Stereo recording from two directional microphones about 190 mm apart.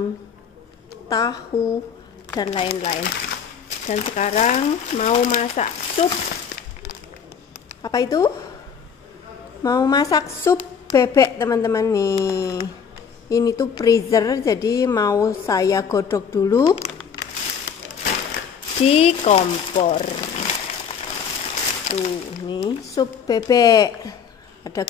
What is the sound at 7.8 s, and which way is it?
A woman's voice, 20° left (ahead or behind).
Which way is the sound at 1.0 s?
15° left (ahead or behind).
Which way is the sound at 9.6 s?
20° left (ahead or behind).